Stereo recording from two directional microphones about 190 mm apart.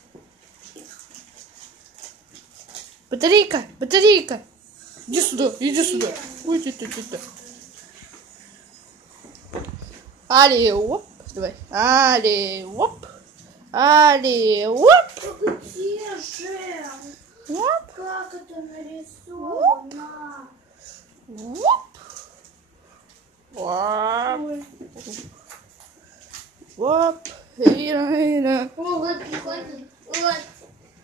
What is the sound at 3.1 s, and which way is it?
Speech, 20° right (ahead or behind).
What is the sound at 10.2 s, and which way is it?
Speech, 20° right (ahead or behind).